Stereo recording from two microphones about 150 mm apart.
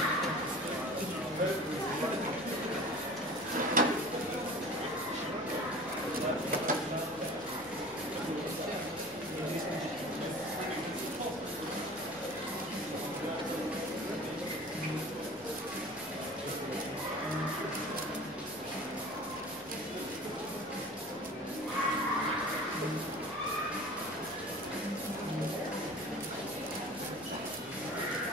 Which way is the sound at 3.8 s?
65° right (ahead or behind).